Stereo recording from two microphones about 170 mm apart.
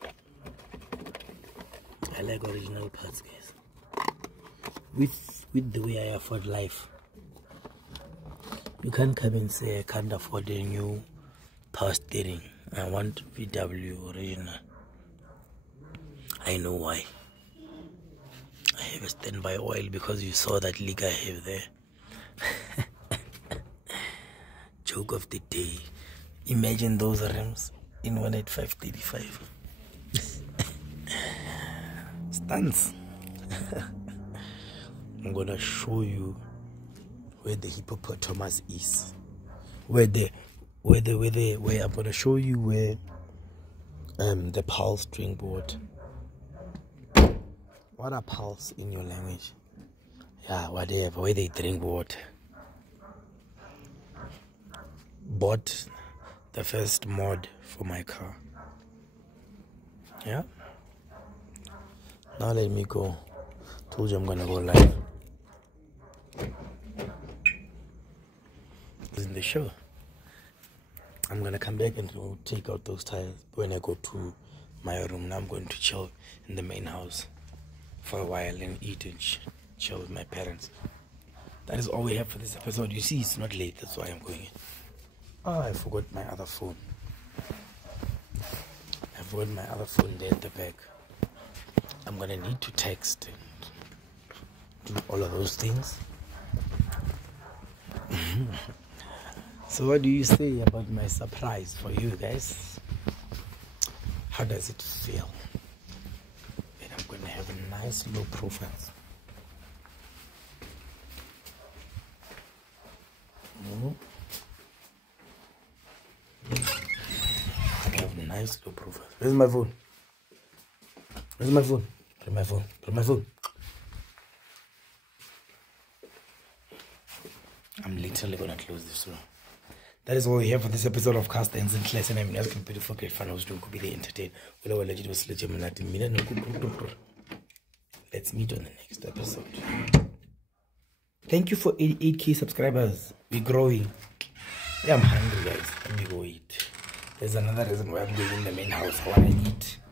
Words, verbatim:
I like original parts, guys. With with the way I afford life, you can't come and say I can't afford a new power steering. I want V W original. I know why. I have a standby oil because you saw that leak I have there. Joke of the day. Imagine those rims in one eighty-five thirty-five. Stunts. I'm gonna show you where the hippopotamus is. Where the where the where the where I'm gonna show you where um the pulse string board. What are pulse in your language? Yeah, whatever, where they drink water. Bought the first mod for my car. Yeah. Now let me go. Told you I'm gonna go live. In the show. I'm gonna come back and take out those tires when I go to my room. Now I'm going to chill in the main house for a while and eat and ch chill with my parents. That is all we have for this episode. You see, it's not late, that's why I'm going in. Oh, I forgot my other phone. I forgot my other phone there at the back. I'm gonna need to text and do all of those things. So what do you say about my surprise for you guys? How does it feel? And I'm gonna have a nice low profile. Mm-hmm. I have a nice low profile. Where's my phone? Where's my phone? Where's my phone? Where's my phone? I'm literally gonna close this room. That is all we have for this episode of Cast and Class, and I'm asking beautiful great fun. I was doing could be the entertain. Let's meet on the next episode. Thank you for eighty-eight K subscribers. We're growing. Yeah, I'm hungry, guys. Let me go eat. There's another reason why I'm going in the main house. I wanna eat.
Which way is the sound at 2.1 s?
55° right (ahead or behind).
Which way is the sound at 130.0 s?
Centre (ahead or behind).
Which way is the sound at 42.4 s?
20° left (ahead or behind).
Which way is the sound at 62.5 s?
30° left (ahead or behind).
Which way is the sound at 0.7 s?
10° left (ahead or behind).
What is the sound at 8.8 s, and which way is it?
Speech, 30° right (ahead or behind).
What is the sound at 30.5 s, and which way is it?
Music, centre (ahead or behind).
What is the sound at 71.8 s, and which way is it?
Speech, 25° left (ahead or behind).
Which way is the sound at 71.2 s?
15° left (ahead or behind).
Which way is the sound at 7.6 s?
20° left (ahead or behind).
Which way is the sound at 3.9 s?
15° right (ahead or behind).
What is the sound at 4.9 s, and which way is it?
Speech, 45° right (ahead or behind).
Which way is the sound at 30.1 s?
25° right (ahead or behind).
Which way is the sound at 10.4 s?
5° left (ahead or behind).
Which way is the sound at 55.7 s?
5° left (ahead or behind).